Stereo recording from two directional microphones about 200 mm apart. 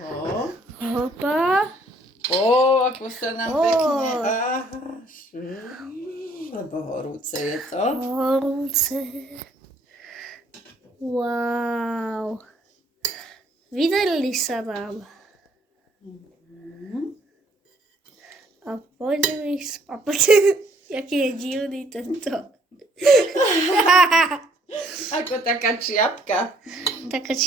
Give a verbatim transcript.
O. Opa. O, jak ustawiam peknie. Aż. Albo horúce je to. Horúce. Wow. Vydarili sa nám. Mm-hmm. A pôjdeme ich spať. Jaký je divný tento. Ako taká čiapka. Taká čiapka.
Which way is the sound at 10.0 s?
Centre (ahead or behind).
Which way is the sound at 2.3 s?
30° left (ahead or behind).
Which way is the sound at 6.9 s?
40° left (ahead or behind).